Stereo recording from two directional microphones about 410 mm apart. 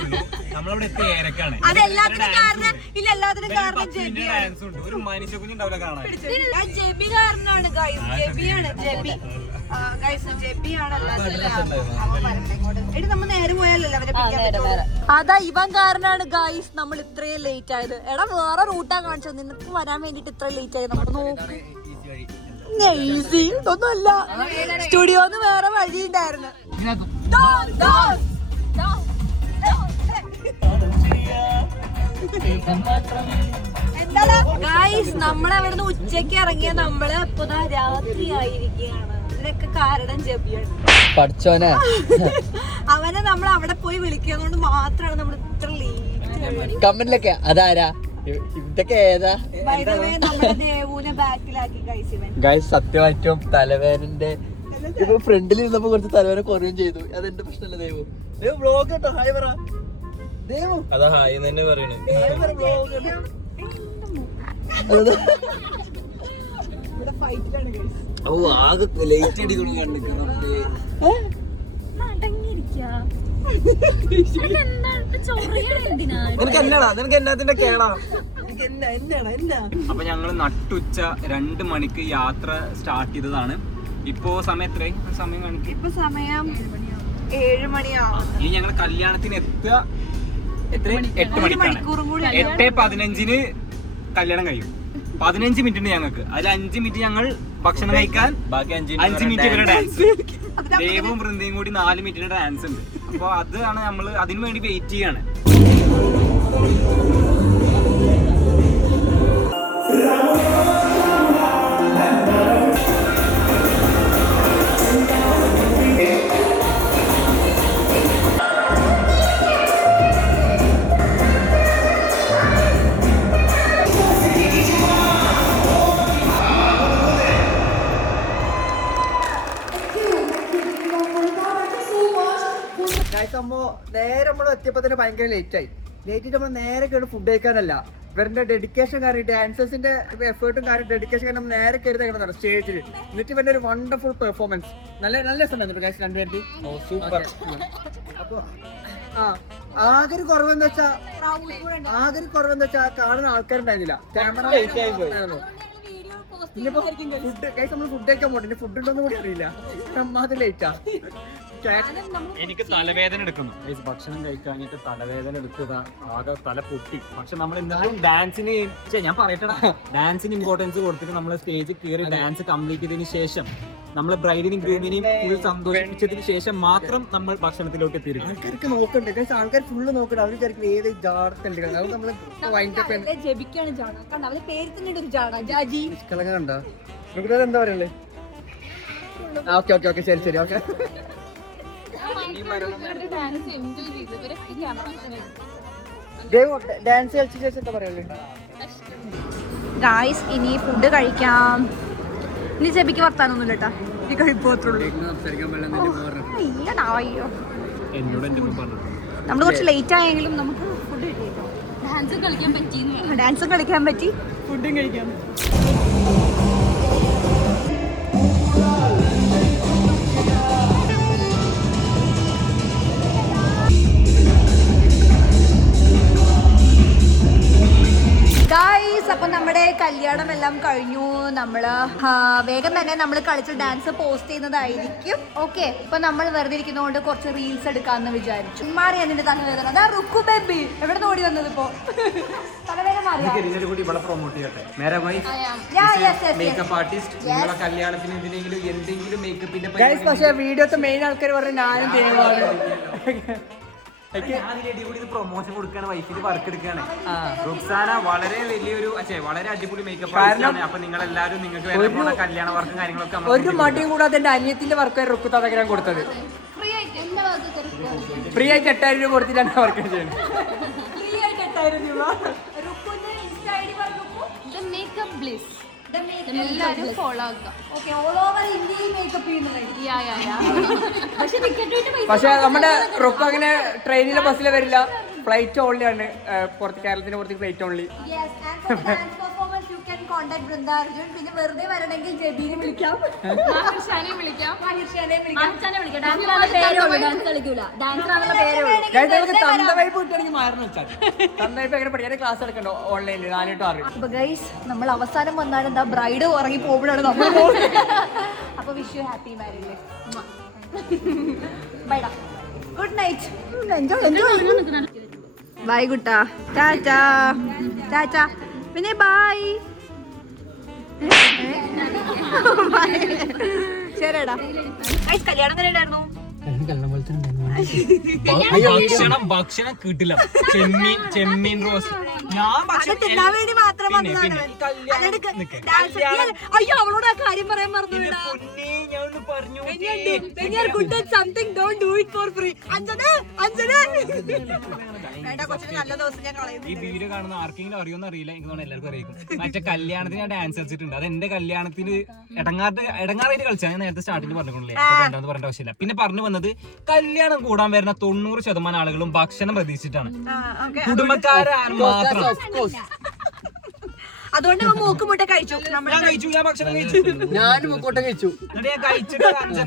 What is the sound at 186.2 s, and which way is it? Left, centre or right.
A man's voice, centre.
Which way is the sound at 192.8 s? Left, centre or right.
Centre.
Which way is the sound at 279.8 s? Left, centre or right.
Centre.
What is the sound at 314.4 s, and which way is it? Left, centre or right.
Speech, right.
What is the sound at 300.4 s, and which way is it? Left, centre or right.
Speech, centre.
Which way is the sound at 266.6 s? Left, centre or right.
Centre.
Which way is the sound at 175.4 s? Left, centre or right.
Centre.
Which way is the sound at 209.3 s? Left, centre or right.
Centre.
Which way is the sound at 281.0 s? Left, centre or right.
Centre.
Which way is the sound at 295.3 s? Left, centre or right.
Centre.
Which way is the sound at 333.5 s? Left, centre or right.
Centre.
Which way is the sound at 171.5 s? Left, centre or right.
Centre.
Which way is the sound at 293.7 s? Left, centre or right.
Centre.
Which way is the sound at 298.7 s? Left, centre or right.
Centre.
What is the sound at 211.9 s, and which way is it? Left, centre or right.
A woman's voice, centre.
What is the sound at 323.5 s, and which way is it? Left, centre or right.
Music, centre.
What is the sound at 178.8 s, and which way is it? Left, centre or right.
Speech, left.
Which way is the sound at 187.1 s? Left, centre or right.
Centre.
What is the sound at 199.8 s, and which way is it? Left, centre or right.
Speech, centre.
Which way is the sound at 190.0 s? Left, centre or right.
Centre.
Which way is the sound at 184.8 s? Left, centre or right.
Centre.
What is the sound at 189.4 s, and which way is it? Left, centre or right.
A woman's voice, centre.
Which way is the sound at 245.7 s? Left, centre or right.
Centre.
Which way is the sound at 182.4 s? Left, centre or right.
Centre.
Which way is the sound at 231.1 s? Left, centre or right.
Centre.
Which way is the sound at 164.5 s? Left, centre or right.
Centre.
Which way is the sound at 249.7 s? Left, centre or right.
Centre.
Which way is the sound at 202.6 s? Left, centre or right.
Centre.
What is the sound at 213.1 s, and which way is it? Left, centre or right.
A woman's voice, centre.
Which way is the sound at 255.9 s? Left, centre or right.
Centre.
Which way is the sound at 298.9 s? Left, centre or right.
Centre.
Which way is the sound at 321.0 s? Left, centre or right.
Centre.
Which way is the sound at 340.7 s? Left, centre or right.
Left.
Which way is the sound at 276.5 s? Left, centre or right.
Centre.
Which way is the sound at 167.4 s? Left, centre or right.
Centre.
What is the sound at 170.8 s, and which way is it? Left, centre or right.
Speech, left.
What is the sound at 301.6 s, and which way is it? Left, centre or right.
Speech, centre.